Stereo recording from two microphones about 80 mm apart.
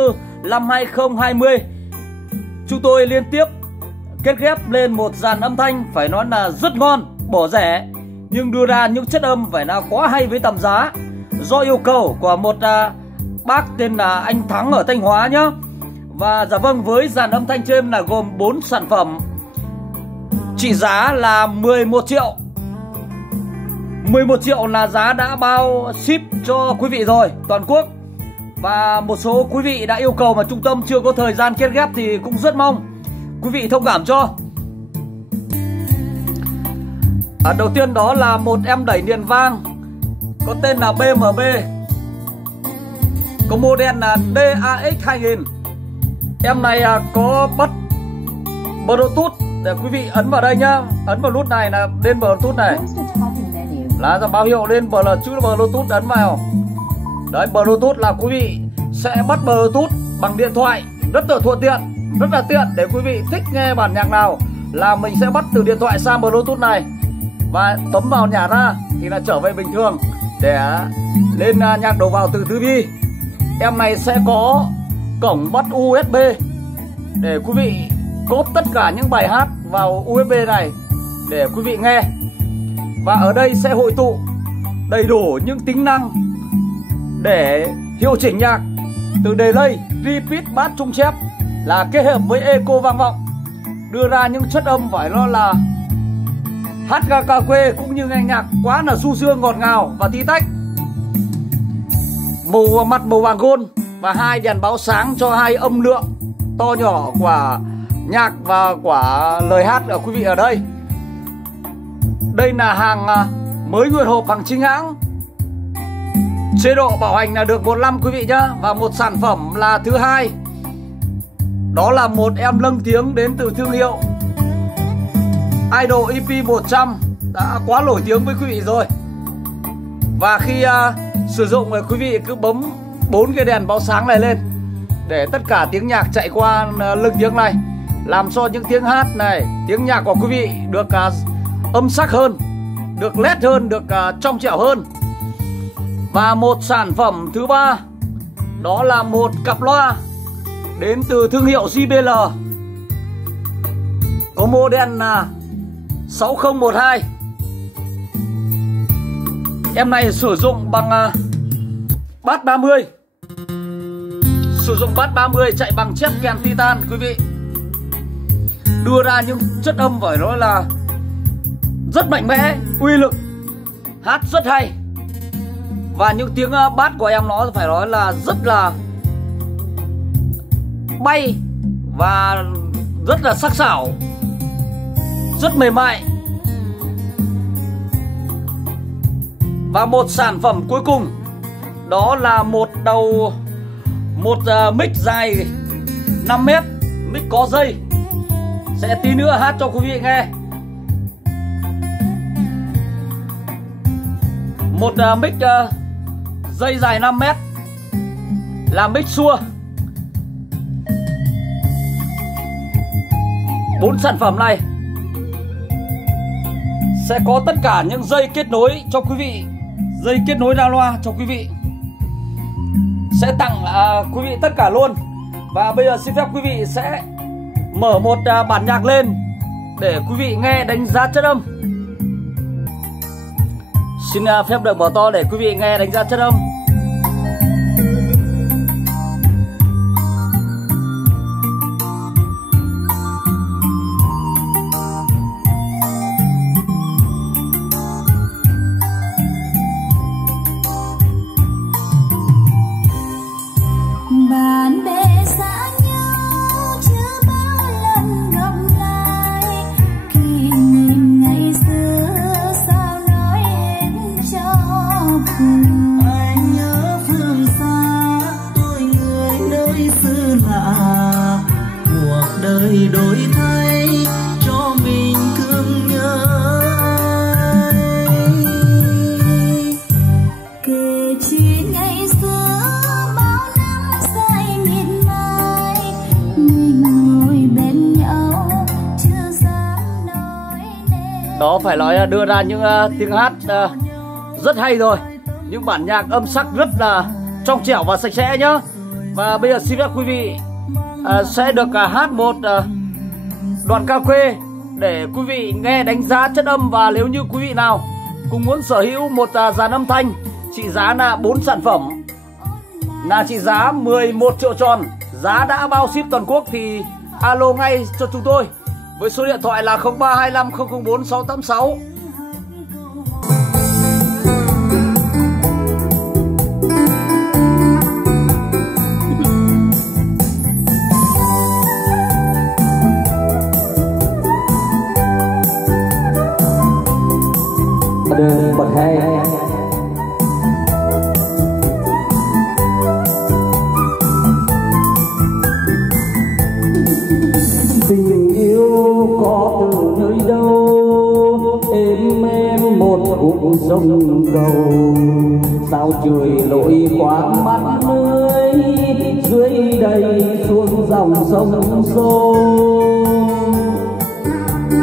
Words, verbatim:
năm hai không hai không, chúng tôi liên tiếp kết ghép lên một dàn âm thanh phải nói là rất ngon, bỏ rẻ, nhưng đưa ra những chất âm phải là quá hay với tầm giá. Do yêu cầu của một uh, bác tên là anh Thắng ở Thanh Hóa nhá. Và dạ vâng, với dàn âm thanh trên là gồm bốn sản phẩm, trị giá là mười một triệu. mười một triệu là giá đã bao ship cho quý vị rồi, toàn quốc. Và một số quý vị đã yêu cầu mà trung tâm chưa có thời gian kết ghép thì cũng rất mong quý vị thông cảm cho. à, Đầu tiên đó là một em đẩy niền vang có tên là bê em bê, có model là đê a ích hai nghìn. Em này có bắt Bluetooth để quý vị ấn vào đây nhá. Ấn vào nút này là lên Bluetooth này, lá ra báo hiệu lên bờ là chữ Bluetooth, ấn vào. Đấy, Bluetooth là quý vị sẽ bắt Bluetooth bằng điện thoại, rất là thuận tiện, rất là tiện để quý vị thích nghe bản nhạc nào là mình sẽ bắt từ điện thoại sang Bluetooth này và tấm vào nhả ra thì là trở về bình thường để lên nhạc đầu vào từ ti vi. Em này sẽ có cổng bắt u ét bê để quý vị cốp tất cả những bài hát vào u ét bê này để quý vị nghe. Và ở đây sẽ hội tụ đầy đủ những tính năng để hiệu chỉnh nhạc, từ delay, repeat, bass, trung chép, là kết hợp với echo vang vọng, đưa ra những chất âm phải nó là hát karaoke cũng như nghe nhạc quá là du dương, ngọt ngào và tí tách. Màu mặt màu vàng gold và hai đèn báo sáng cho hai âm lượng to nhỏ của nhạc và của lời hát ở quý vị ở đây. Đây là hàng mới nguyên hộp, hàng chính hãng. Chế độ bảo hành là được một năm quý vị nhá. Và một sản phẩm là thứ hai, đó là một em lâng tiếng đến từ thương hiệu Idol e pê một trăm, đã quá nổi tiếng với quý vị rồi. Và khi uh, sử dụng thì quý vị cứ bấm bốn cái đèn báo sáng này lên để tất cả tiếng nhạc chạy qua uh, lâng tiếng này, làm cho những tiếng hát này, tiếng nhạc của quý vị được uh, âm sắc hơn, được nét hơn, được uh, trong trẻo hơn. Và một sản phẩm thứ ba, đó là một cặp loa đến từ thương hiệu gi bê lờ, có model là sáu không một hai. Em này sử dụng bằng uh, bass ba mươi, sử dụng bass ba mươi chạy bằng chép kèn titan quý vị, đưa ra những chất âm phải nói là rất mạnh mẽ, uy lực, hát rất hay. Và những tiếng bass của em nó phải nói là rất là bay và rất là sắc sảo, rất mềm mại. Và một sản phẩm cuối cùng Đó là một đầu, một uh, mic dài năm mét, mic có dây. Sẽ tí nữa hát cho quý vị nghe. Một uh, mic uh, dây dài năm mét là mic Shure. Bốn sản phẩm này sẽ có tất cả những dây kết nối cho quý vị, dây kết nối ra loa cho quý vị. Sẽ tặng uh, quý vị tất cả luôn. Và bây giờ xin phép quý vị sẽ mở một uh, bản nhạc lên để quý vị nghe đánh giá chất âm. Xin uh, phép được mở to để quý vị nghe đánh giá chất âm. Bạn bè xa nhau chưa bao lần gặp lại, kỷ niệm ngày xưa sao nói hết cho cùng. Anh nhớ phương xa, tôi người nơi xứ lạ, cuộc đời đổi thay cho mình thương nhớ ai. Kể chuyện ngày xưa đó, phải nói đưa ra những uh, tiếng hát uh, rất hay rồi, những bản nhạc âm sắc rất là trong trẻo và sạch sẽ nhá. Và bây giờ xin phép quý vị uh, sẽ được uh, hát một uh, đoạn karaoke để quý vị nghe đánh giá chất âm. Và nếu như quý vị nào cũng muốn sở hữu một uh, dàn âm thanh trị giá là bốn sản phẩm, là trị giá mười một triệu tròn, giá đã bao ship toàn quốc, thì alo ngay cho chúng tôi với số điện thoại là không ba hai năm không không bốn sáu tám sáu. Đường bật hay tình yêu có từ nơi đâu, êm êm một khúc sông cầu, sao trời lội qua mắt nơi dưới đây xuống dòng sông sâu.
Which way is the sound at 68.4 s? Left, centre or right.
Right.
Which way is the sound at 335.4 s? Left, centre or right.
Left.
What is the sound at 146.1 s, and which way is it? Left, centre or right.
Speech, centre.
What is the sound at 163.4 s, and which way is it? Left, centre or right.
Music, centre.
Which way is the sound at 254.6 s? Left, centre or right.
Centre.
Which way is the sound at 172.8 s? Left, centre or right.
Centre.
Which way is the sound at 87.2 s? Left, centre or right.
Right.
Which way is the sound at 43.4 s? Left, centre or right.
Right.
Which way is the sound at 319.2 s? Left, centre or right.
Centre.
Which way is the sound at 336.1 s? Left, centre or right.
Left.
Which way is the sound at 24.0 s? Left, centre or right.
Left.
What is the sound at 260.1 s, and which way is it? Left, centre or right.
Music, left.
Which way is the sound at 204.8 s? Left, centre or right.
Centre.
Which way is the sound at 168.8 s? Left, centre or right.
Centre.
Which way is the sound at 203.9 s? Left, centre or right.
Centre.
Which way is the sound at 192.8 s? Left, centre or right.
Centre.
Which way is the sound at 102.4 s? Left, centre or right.
Centre.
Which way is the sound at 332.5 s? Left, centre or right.
Left.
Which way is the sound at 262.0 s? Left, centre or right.
Right.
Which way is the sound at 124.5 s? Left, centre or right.
Left.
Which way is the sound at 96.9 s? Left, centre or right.
Right.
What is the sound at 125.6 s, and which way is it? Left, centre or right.
Music, centre.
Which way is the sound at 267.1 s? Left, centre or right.
Left.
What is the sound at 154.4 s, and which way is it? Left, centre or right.
Speech, right.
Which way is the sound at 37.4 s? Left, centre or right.
Centre.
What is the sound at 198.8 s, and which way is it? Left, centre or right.
Speech, centre.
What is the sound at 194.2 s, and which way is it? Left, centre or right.
Speech, centre.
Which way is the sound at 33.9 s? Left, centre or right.
Centre.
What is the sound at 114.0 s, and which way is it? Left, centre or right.
Speech, centre.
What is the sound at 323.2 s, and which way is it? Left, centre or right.
Music, left.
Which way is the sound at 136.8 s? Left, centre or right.
Centre.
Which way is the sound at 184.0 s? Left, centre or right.
Right.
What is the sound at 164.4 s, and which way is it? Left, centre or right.
Music, centre.